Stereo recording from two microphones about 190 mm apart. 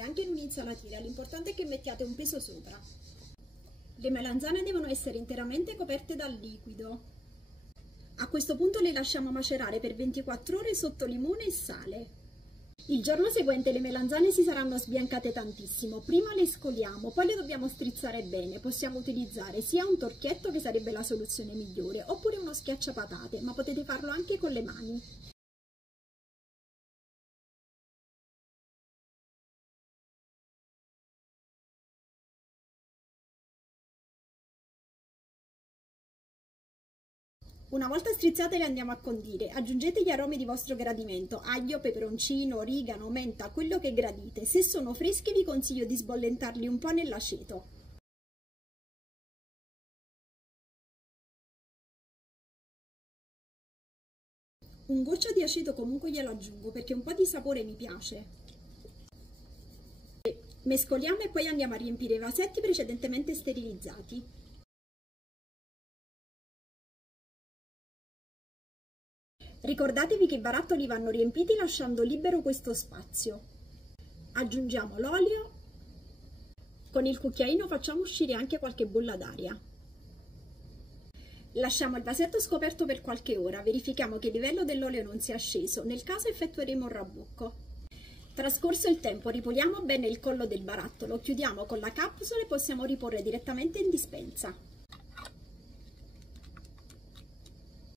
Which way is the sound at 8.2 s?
25° right (ahead or behind).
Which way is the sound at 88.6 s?
25° right (ahead or behind).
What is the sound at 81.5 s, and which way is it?
Speech, 20° right (ahead or behind).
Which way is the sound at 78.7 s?
25° right (ahead or behind).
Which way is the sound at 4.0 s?
30° right (ahead or behind).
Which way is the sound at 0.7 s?
25° right (ahead or behind).